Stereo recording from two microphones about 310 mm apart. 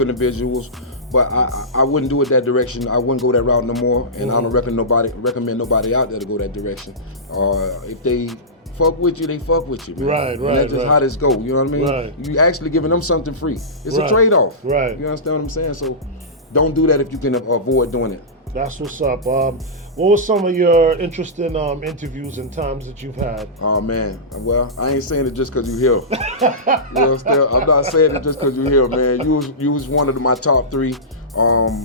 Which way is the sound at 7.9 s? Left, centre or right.
Left.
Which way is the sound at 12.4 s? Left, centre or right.
Left.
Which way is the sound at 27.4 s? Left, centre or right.
Left.